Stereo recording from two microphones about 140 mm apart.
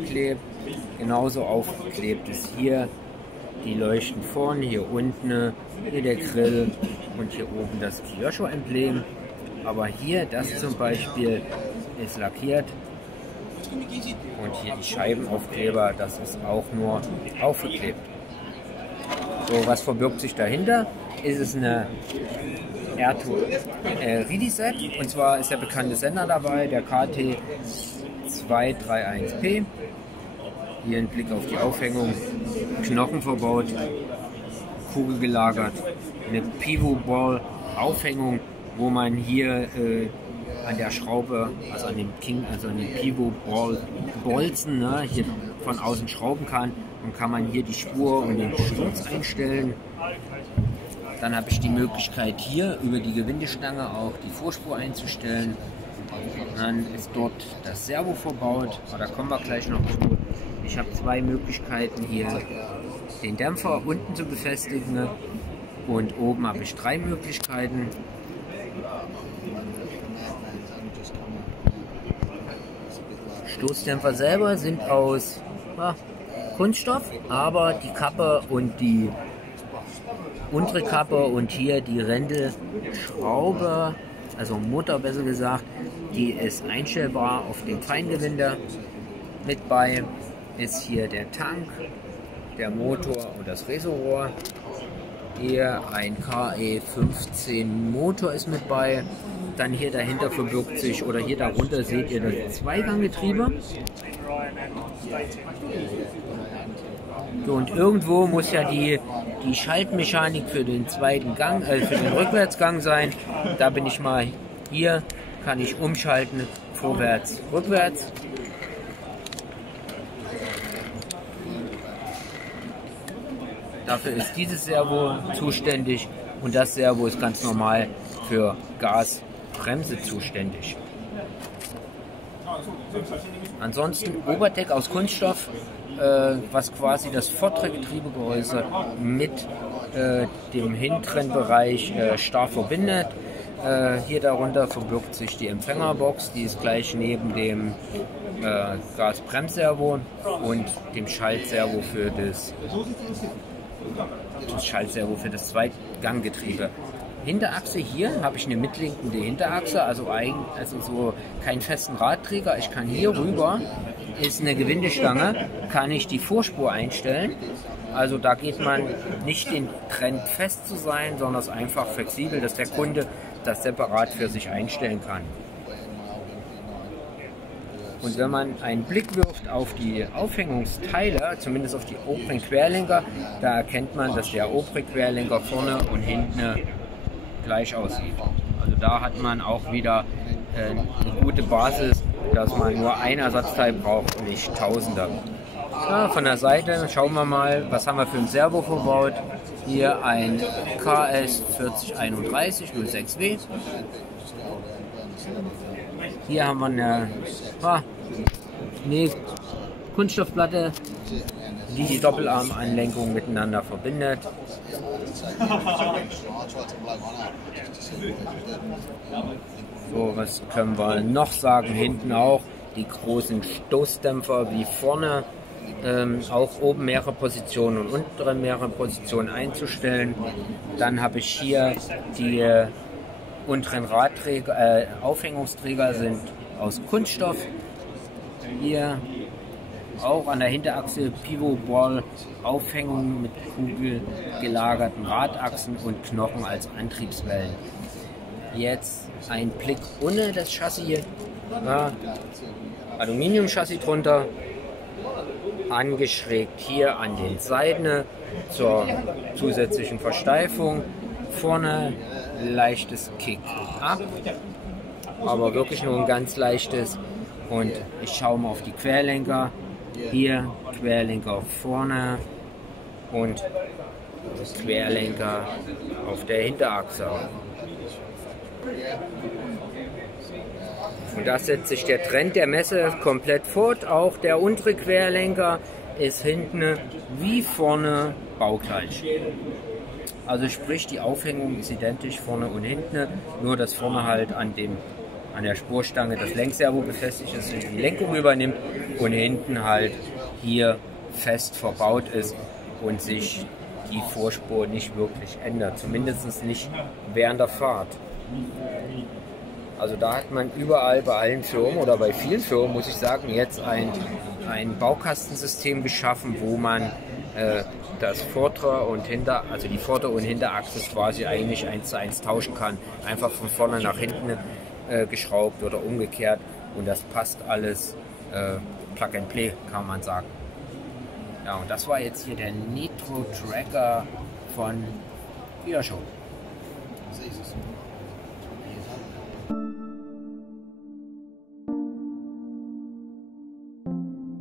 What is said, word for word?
Klebt, genauso aufgeklebt ist hier die Leuchten vorne, hier unten, hier der Grill und hier oben das Kyosho-Emblem. Aber hier, das zum Beispiel, ist lackiert und hier die Scheibenaufkleber, das ist auch nur aufgeklebt. So, was verbirgt sich dahinter? Ist es eine R-Ready-Set, und zwar ist der bekannte Sender dabei, der K T zwei drei eins P. Hier ein Blick auf die Aufhängung, Knochen verbaut, Kugel gelagert, eine Pivot-Ball-Aufhängung, wo man hier äh, an der Schraube, also an dem King, also an den Pivot-Ball-Bolzen, ne, hier von außen schrauben kann. Dann kann man hier die Spur und den Sturz einstellen. Dann habe ich die Möglichkeit hier über die Gewindestange auch die Vorspur einzustellen. Dann ist dort das Servo verbaut, aber da kommen wir gleich noch zu. Ich habe zwei Möglichkeiten hier den Dämpfer unten zu befestigen und oben habe ich drei Möglichkeiten. Stoßdämpfer selber sind aus ah, Kunststoff, aber die Kappe und die untere Kappe und hier die Rändelschraube, also Mutter besser gesagt, die ist einstellbar auf dem Feingewinde. Mit bei ist hier der Tank, der Motor und das Reservoir. Hier ein K E fünfzehn Motor ist mit bei. Dann hier dahinter verbirgt sich, oder hier darunter seht ihr das Zweiganggetriebe. So, und irgendwo muss ja die, die Schaltmechanik für den zweiten Gang, äh, für den Rückwärtsgang sein. Da bin ich mal hier, kann ich umschalten, vorwärts, rückwärts. Dafür ist dieses Servo zuständig und das Servo ist ganz normal für Gasbremse zuständig. Ansonsten Oberdeck aus Kunststoff, äh, was quasi das vordere Getriebegehäuse mit äh, dem hinteren Bereich äh, stark verbindet. Äh, hier darunter verbirgt sich die Empfängerbox, die ist gleich neben dem äh, Gasbremsservo und dem Schaltservo für das, das Schaltservo für das Zweitganggetriebe. Hinterachse hier habe ich eine mitlinkende Hinterachse, also, eigen, also so keinen festen Radträger. Ich kann hier rüber, ist eine Gewindestange, kann ich die Vorspur einstellen. Also da geht man nicht den Trend fest zu sein, sondern es ist einfach flexibel, dass der Kunde das separat für sich einstellen kann. Und wenn man einen Blick wirft auf die Aufhängungsteile, zumindest auf die oberen Querlenker, da erkennt man, dass der obere Querlenker vorne und hinten gleich aussieht. Also da hat man auch wieder äh, eine gute Basis, dass man nur ein Ersatzteil braucht, nicht Tausende. Ja, von der Seite schauen wir mal, was haben wir für ein Servo verbaut. Hier ein K S vierzig einunddreißig null sechs W. Hier haben wir eine, ah, eine Kunststoffplatte, die die Doppelarmanlenkung miteinander verbindet. So, was können wir noch sagen? Hinten auch die großen Stoßdämpfer wie vorne. Ähm, auch oben mehrere Positionen und unten mehrere Positionen einzustellen. Dann habe ich hier die äh, unteren Radträger, äh, Aufhängungsträger sind aus Kunststoff. Hier auch an der Hinterachse Pivot Ball Aufhängung mit kugelgelagerten Radachsen und Knochen als Antriebswellen. Jetzt ein Blick ohne das Chassis. Ja, Aluminium-Chassis drunter. Angeschrägt hier an den Seiten zur zusätzlichen Versteifung. Vorne leichtes Kick-up, aber wirklich nur ein ganz leichtes. Und ich schaue mal auf die Querlenker. Hier Querlenker vorne und Querlenker auf der Hinterachse. Und da setzt sich der Trend der Messe komplett fort. Auch der untere Querlenker ist hinten wie vorne baugleich. Also sprich, die Aufhängung ist identisch vorne und hinten, nur dass vorne halt an, dem, an der Spurstange das Lenkservo befestigt ist und die Lenkung übernimmt und hinten halt hier fest verbaut ist und sich die Vorspur nicht wirklich ändert, zumindest nicht während der Fahrt. Also da hat man überall bei allen Firmen oder bei vielen Firmen, muss ich sagen, jetzt ein, ein Baukastensystem geschaffen, wo man äh, das Vorder- und Hinter, also die Vorder- und Hinterachse quasi eigentlich eins zu eins tauschen kann. Einfach von vorne nach hinten äh, geschraubt oder umgekehrt und das passt alles äh, Plug and Play, kann man sagen. Ja, und das war jetzt hier der Nitro Tracker von Wiedershow.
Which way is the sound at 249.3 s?
30° left (ahead or behind).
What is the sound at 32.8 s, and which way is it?
Speech, 5° left (ahead or behind).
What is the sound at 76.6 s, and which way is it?
Speech, 15° left (ahead or behind).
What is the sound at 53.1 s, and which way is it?
Speech, 30° left (ahead or behind).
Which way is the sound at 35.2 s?
5° left (ahead or behind).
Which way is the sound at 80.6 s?
25° left (ahead or behind).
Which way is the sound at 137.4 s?
15° left (ahead or behind).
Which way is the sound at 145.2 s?
20° left (ahead or behind).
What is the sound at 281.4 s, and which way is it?
Speech, 15° left (ahead or behind).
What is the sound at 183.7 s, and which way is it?
Speech, 15° left (ahead or behind).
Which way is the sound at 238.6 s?
20° left (ahead or behind).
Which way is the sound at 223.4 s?
10° left (ahead or behind).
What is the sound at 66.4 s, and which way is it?
Speech, 25° left (ahead or behind).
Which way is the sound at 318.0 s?
Centre (ahead or behind).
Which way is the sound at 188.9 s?
5° left (ahead or behind).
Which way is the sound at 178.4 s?
20° left (ahead or behind).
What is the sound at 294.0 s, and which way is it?
Speech, 15° left (ahead or behind).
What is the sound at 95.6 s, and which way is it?
Speech, 15° left (ahead or behind).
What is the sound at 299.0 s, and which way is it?
A man's voice, 20° left (ahead or behind).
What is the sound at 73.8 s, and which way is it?
Speech, 25° left (ahead or behind).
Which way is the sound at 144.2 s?
20° right (ahead or behind).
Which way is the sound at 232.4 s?
15° left (ahead or behind).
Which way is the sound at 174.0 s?
15° left (ahead or behind).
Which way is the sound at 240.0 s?
10° left (ahead or behind).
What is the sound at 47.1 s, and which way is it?
Speech, 5° right (ahead or behind).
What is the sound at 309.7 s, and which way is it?
Speech, 25° left (ahead or behind).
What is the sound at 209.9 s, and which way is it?
A man's voice, 5° right (ahead or behind).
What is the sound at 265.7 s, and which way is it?
Speech, 30° left (ahead or behind).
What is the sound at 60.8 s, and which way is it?
Speech, 15° left (ahead or behind).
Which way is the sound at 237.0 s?
15° left (ahead or behind).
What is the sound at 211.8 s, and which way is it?
Speech, 10° left (ahead or behind).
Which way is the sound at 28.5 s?
5° left (ahead or behind).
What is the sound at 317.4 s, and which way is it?
Speech, 15° left (ahead or behind).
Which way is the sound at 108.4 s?
15° left (ahead or behind).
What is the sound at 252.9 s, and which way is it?
Speech, 20° left (ahead or behind).